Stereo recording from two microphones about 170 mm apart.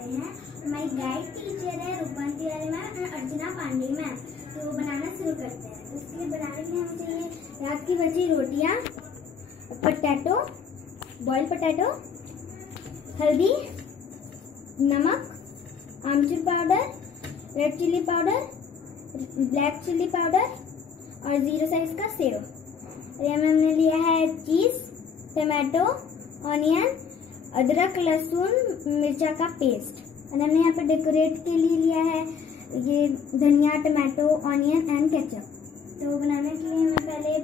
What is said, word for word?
हमारी guide teacher है रूपन Tiwari ma'am और अर्चना पांडे मैम। तो बनाना शुरू करते हैं। तो इसके लिए बनाने के लिए हमें चाहिए रात की बची रोटियाँ, पोटैटो, बॉइल्ड पोटैटो, हल्दी, नमक, आमचूर powder, red chilli powder, black chilli powder और जीरो साइज का सेव। और यहाँ हमने लिया है चीज, टमाटो, ऑनियन, अदरक, लहसुन, मिर्चा का पेस्ट। और हमने यहाँ पे डेकोरेट के लिए लिया है ये धनिया, टमाटो, ऑनियन एंड केचप। तो बनाने के लिए हमें पहले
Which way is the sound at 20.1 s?
40° left (ahead or behind).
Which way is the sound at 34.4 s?
45° left (ahead or behind).